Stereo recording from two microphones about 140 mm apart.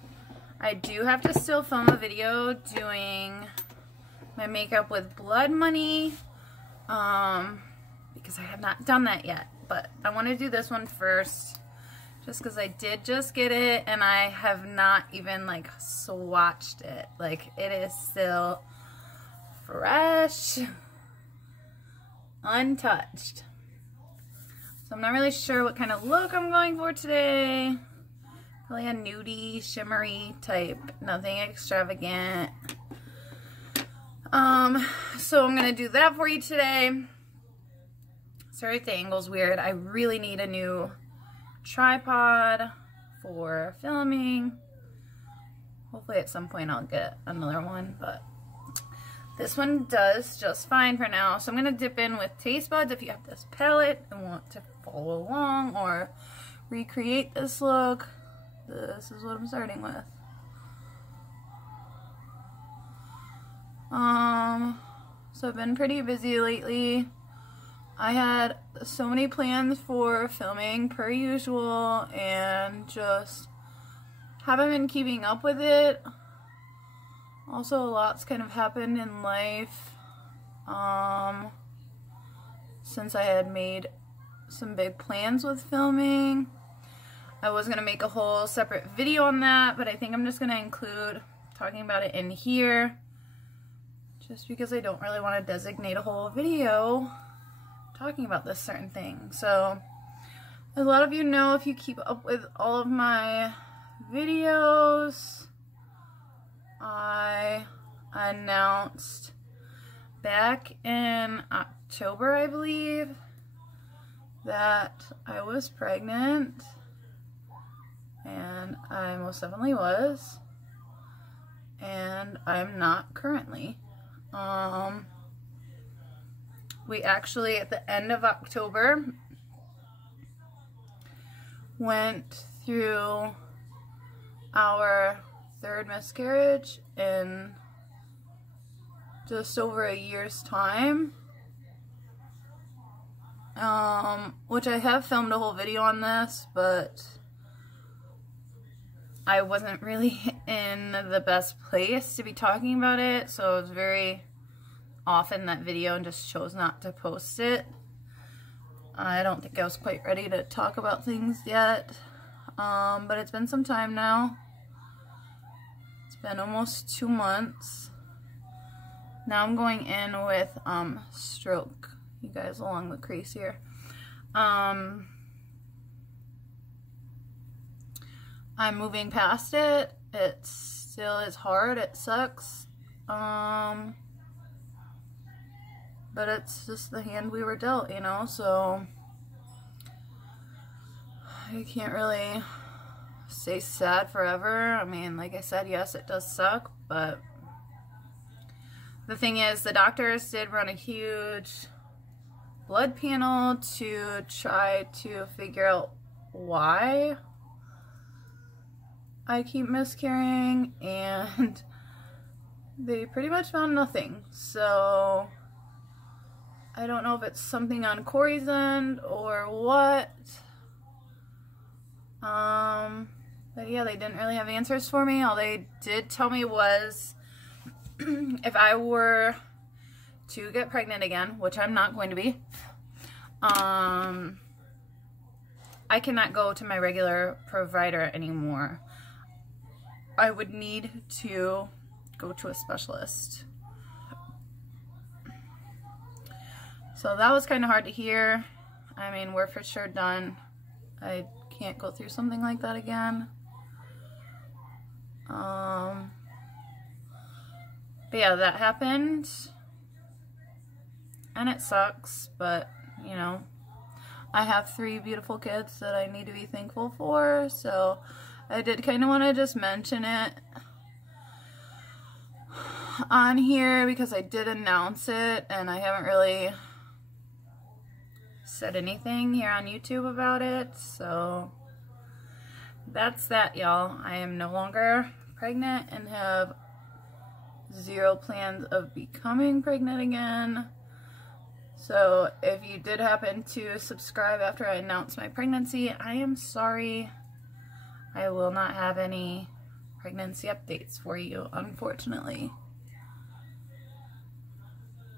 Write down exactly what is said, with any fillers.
I do have to still film a video doing my makeup with Blood Money, um, because I have not done that yet. But I want to do this one first, just because I did just get it, and I have not even, like, swatched it. Like, it is still fresh, untouched. So I'm not really sure what kind of look I'm going for today. Probably a nudie, shimmery type, nothing extravagant. Um, so I'm gonna do that for you today. Sorry if the angle's weird. I really need a new tripod for filming. Hopefully at some point I'll get another one, but this one does just fine for now. So I'm gonna dip in with Taste Buds if you have this palette and want to follow along or recreate this look. This is what I'm starting with. Um, so I've been pretty busy lately. I had so many plans for filming per usual and just haven't been keeping up with it. Also, a lot's kind of happened in life um, since I had made some big plans with filming. I was going to make a whole separate video on that, but I think I'm just going to include talking about it in here, just because I don't really want to designate a whole video talking about this certain thing. So, a lot of you know, if you keep up with all of my videos, I announced back in October, I believe, that I was pregnant. And I most definitely was, and I'm not currently. Um, we actually, at the end of October, went through our third miscarriage in just over a year's time, um, which I have filmed a whole video on this, but I wasn't really in the best place to be talking about it, so I was very off in that video and just chose not to post it. I don't think I was quite ready to talk about things yet, um, but it's been some time now. It's been almost two months. Now I'm going in with um, Stroke you guys along the crease here. Um, I'm moving past it. It still is hard. It sucks. Um, but it's just the hand we were dealt, you know, so I can't really stay sad forever. I mean, like I said, yes, it does suck, but the thing is, the doctors did run a huge blood panel to try to figure out why I keep miscarrying, and they pretty much found nothing. So I don't know if it's something on Corey's end or what. Um, but yeah, they didn't really have answers for me. All they did tell me was if I were to get pregnant again, which I'm not going to be, um, I cannot go to my regular provider anymore. I would need to go to a specialist. So that was kind of hard to hear. I mean, we're for sure done. I can't go through something like that again. Um, but yeah, that happened. And it sucks, but, you know, I have three beautiful kids that I need to be thankful for, so I did kind of want to just mention it on here because I did announce it, and I haven't really said anything here on YouTube about it, so that's that, y'all. I am no longer pregnant and have zero plans of becoming pregnant again. So if you did happen to subscribe after I announced my pregnancy, I am sorry. I will not have any pregnancy updates for you, unfortunately.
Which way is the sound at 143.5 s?
Centre (ahead or behind).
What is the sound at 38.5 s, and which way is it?
Speech, centre (ahead or behind).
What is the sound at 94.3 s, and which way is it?
A woman's voice, centre (ahead or behind).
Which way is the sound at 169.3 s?
10° left (ahead or behind).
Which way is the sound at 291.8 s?
10° right (ahead or behind).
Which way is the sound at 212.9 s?
5° right (ahead or behind).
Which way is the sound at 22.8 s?
15° right (ahead or behind).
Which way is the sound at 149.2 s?
Centre (ahead or behind).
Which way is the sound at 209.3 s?
5° right (ahead or behind).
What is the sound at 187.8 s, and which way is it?
Speech, centre (ahead or behind).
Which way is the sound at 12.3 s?
Centre (ahead or behind).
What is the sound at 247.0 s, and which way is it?
Speech, 5° left (ahead or behind).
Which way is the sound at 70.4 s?
5° left (ahead or behind).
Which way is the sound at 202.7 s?
Centre (ahead or behind).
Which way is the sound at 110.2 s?
5° left (ahead or behind).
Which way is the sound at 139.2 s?
5° right (ahead or behind).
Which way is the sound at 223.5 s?
10° right (ahead or behind).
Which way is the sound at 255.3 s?
5° left (ahead or behind).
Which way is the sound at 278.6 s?
Centre (ahead or behind).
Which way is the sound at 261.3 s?
Centre (ahead or behind).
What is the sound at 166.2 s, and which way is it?
Speech, centre (ahead or behind).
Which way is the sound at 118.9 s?
5° right (ahead or behind).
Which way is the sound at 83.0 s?
5° left (ahead or behind).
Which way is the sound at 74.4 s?
5° left (ahead or behind).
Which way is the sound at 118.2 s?
10° right (ahead or behind).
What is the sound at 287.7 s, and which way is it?
A woman's voice, 10° right (ahead or behind).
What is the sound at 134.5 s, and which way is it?
Speech, 5° right (ahead or behind).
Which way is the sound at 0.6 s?
5° right (ahead or behind).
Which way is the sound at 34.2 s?
Centre (ahead or behind).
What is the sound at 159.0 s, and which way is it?
Speech, centre (ahead or behind).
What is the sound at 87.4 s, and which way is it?
A woman's voice, 5° left (ahead or behind).